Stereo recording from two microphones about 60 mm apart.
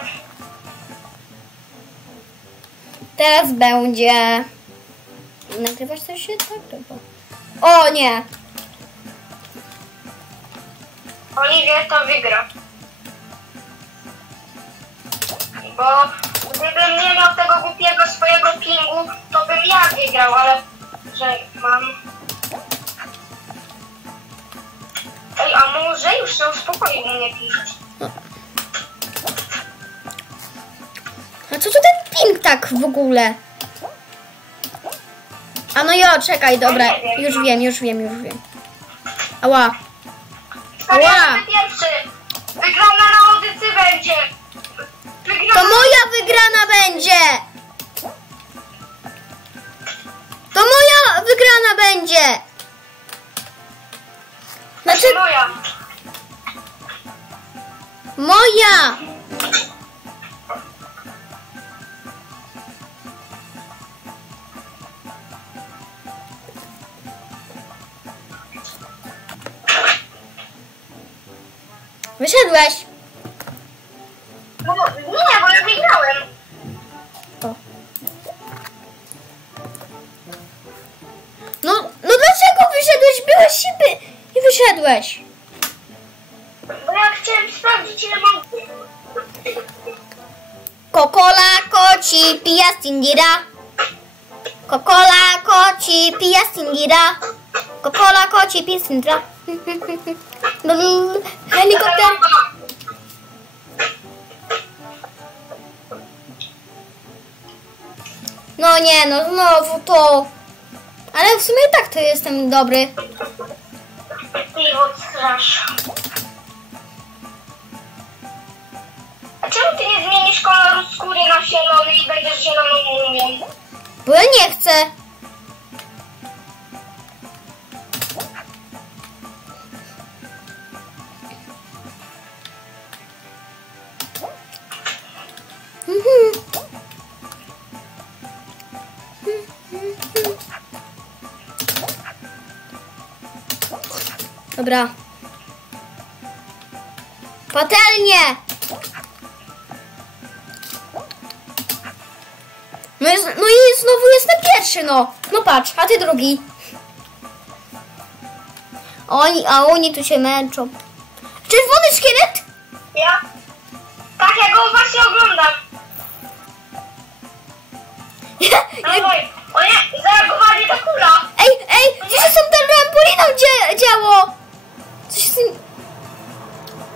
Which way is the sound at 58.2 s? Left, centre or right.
Centre.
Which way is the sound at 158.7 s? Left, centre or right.
Centre.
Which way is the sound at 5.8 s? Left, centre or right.
Centre.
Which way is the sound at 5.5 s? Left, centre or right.
Centre.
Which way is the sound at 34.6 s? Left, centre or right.
Centre.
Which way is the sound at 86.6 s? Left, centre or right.
Right.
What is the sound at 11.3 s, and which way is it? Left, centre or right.
Speech, right.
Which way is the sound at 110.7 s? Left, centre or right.
Centre.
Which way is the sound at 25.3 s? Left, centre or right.
Right.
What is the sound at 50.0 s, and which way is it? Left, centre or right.
Music, centre.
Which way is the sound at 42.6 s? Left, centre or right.
Right.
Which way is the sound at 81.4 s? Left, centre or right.
Centre.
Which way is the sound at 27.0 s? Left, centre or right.
Right.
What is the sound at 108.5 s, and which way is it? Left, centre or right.
A woman's voice, centre.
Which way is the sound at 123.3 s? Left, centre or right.
Centre.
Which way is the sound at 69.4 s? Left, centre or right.
Right.